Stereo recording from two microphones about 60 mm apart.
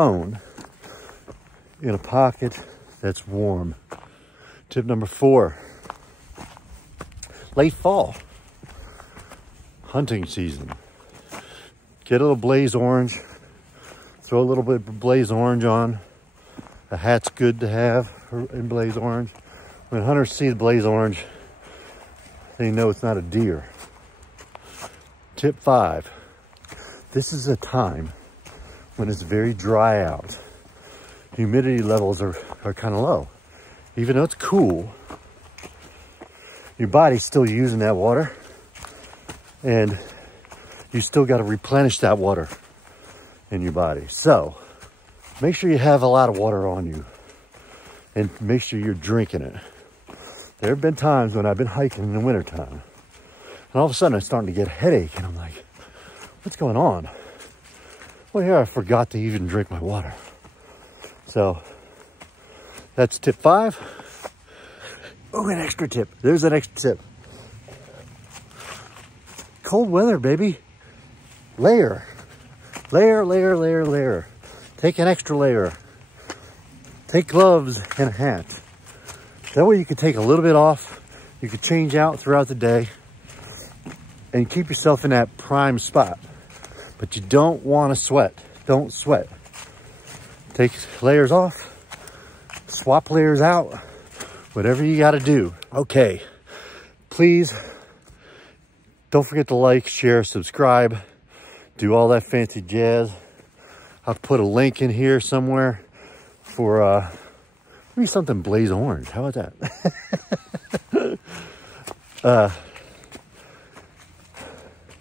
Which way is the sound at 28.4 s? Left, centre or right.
Right.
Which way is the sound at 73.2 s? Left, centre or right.
Right.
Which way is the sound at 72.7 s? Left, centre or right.
Right.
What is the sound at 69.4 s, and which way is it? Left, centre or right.
Speech, right.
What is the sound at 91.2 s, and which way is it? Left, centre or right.
Speech, right.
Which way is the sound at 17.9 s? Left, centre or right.
Right.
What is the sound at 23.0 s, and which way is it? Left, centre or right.
Speech, right.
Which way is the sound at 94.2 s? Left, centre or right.
Right.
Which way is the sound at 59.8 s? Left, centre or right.
Right.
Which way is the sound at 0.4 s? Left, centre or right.
Right.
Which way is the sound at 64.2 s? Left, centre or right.
Right.